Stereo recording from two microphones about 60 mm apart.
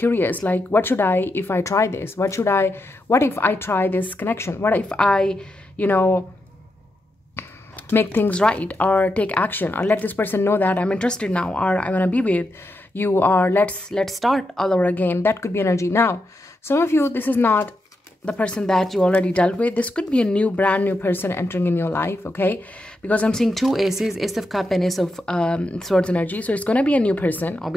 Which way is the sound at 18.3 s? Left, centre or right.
Centre.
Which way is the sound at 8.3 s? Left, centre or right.
Centre.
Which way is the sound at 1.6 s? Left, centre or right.
Left.